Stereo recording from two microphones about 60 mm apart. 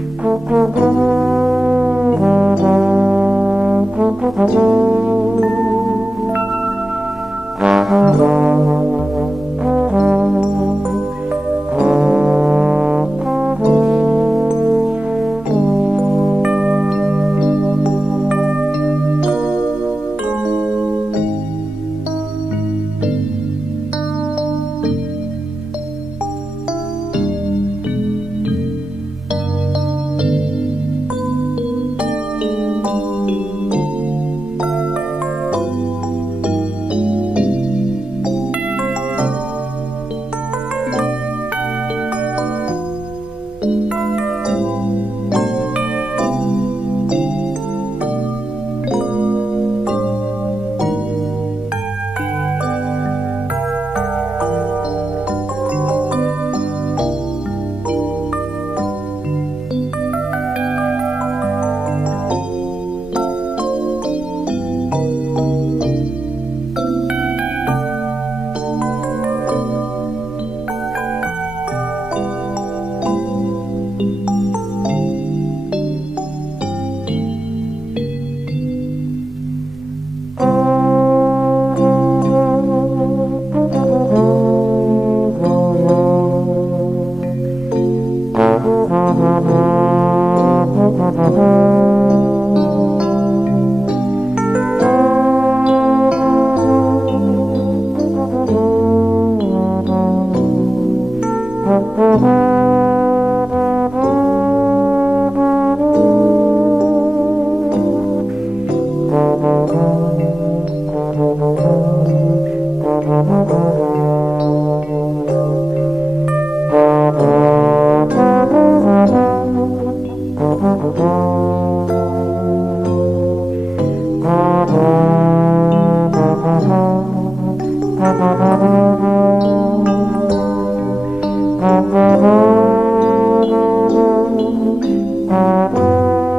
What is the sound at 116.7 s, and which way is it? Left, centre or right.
Brass instrument, centre.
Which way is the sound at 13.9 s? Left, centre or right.
Centre.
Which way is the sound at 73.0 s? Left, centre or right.
Centre.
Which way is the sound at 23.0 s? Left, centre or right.
Right.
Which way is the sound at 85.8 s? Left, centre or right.
Centre.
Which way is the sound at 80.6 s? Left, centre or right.
Centre.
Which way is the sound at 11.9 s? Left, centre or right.
Centre.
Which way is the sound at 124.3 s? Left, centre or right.
Centre.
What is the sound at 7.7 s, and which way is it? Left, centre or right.
Trombone, centre.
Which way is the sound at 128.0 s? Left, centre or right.
Centre.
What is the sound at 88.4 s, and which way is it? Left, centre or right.
Trombone, centre.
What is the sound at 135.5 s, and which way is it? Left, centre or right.
Brass instrument, centre.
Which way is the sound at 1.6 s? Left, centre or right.
Centre.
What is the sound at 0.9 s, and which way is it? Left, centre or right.
Brass instrument, centre.